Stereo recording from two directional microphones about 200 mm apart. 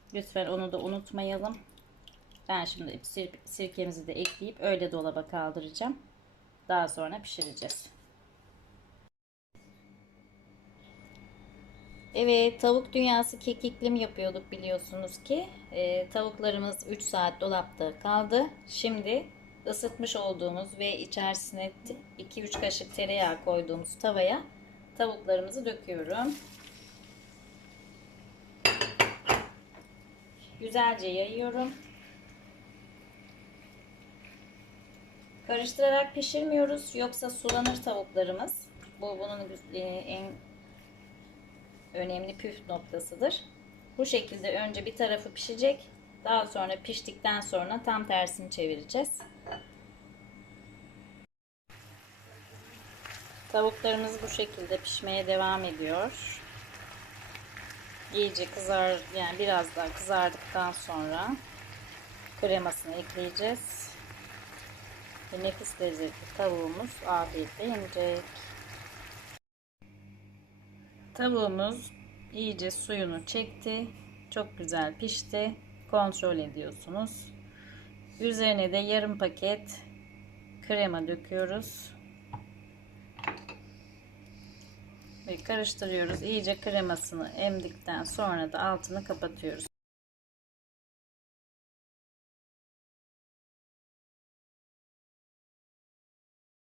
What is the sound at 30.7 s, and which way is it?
A woman's voice, 30° left (ahead or behind).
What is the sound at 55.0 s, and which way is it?
Speech, 15° right (ahead or behind).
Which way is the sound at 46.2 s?
30° left (ahead or behind).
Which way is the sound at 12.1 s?
30° left (ahead or behind).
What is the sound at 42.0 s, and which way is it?
A woman's voice, 30° left (ahead or behind).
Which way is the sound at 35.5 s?
25° left (ahead or behind).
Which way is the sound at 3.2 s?
15° right (ahead or behind).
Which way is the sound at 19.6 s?
30° left (ahead or behind).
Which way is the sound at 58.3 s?
20° right (ahead or behind).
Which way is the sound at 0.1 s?
15° right (ahead or behind).